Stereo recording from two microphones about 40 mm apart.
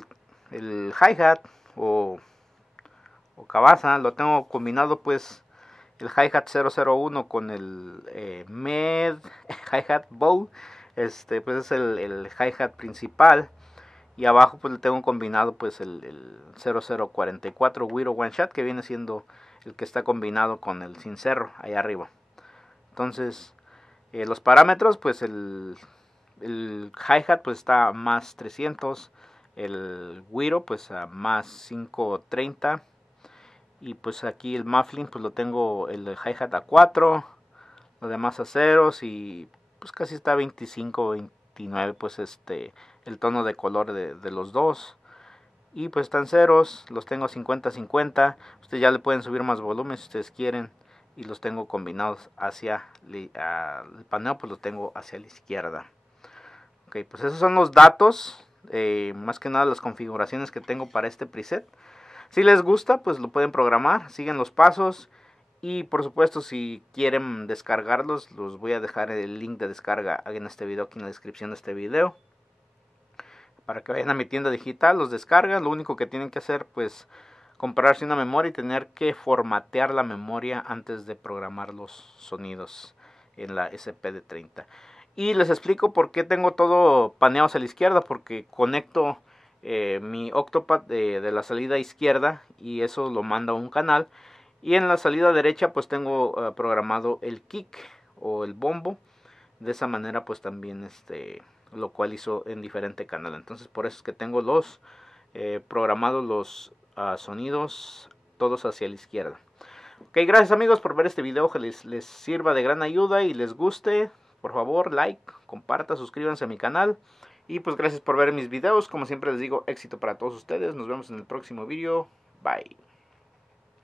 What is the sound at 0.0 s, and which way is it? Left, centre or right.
Speech, centre.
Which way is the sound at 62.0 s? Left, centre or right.
Centre.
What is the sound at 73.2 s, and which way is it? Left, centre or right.
Speech, centre.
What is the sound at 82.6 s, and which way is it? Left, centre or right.
Speech, centre.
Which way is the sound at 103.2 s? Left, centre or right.
Centre.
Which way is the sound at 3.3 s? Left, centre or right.
Centre.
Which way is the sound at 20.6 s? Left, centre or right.
Centre.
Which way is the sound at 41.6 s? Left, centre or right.
Centre.